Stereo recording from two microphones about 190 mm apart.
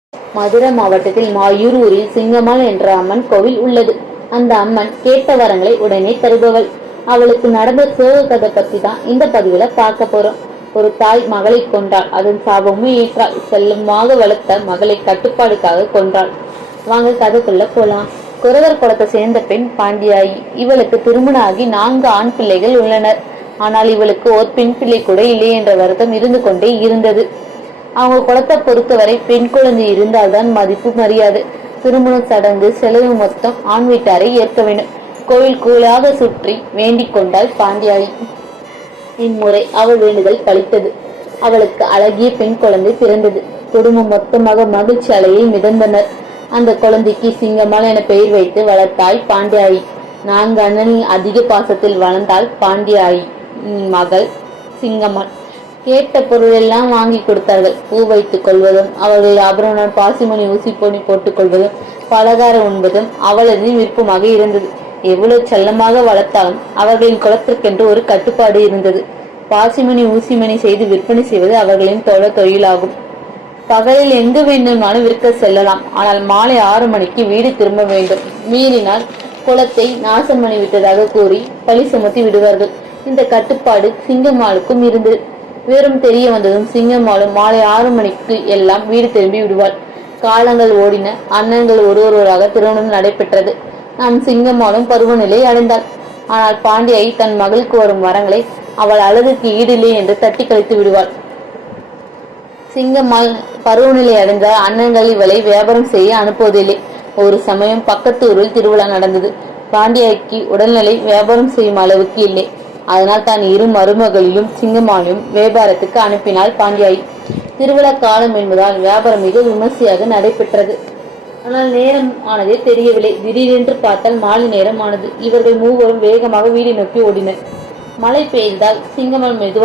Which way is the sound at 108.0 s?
20° right (ahead or behind).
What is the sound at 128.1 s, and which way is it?
Speech, 35° right (ahead or behind).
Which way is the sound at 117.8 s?
20° right (ahead or behind).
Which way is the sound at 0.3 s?
15° right (ahead or behind).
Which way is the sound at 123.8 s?
30° right (ahead or behind).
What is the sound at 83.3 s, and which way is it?
A woman's voice, 20° right (ahead or behind).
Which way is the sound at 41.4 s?
25° right (ahead or behind).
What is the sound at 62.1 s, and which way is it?
A woman's voice, 15° right (ahead or behind).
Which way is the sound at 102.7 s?
15° right (ahead or behind).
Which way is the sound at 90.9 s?
20° right (ahead or behind).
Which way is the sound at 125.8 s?
35° right (ahead or behind).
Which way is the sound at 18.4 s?
15° right (ahead or behind).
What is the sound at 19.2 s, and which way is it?
A woman's voice, centre (ahead or behind).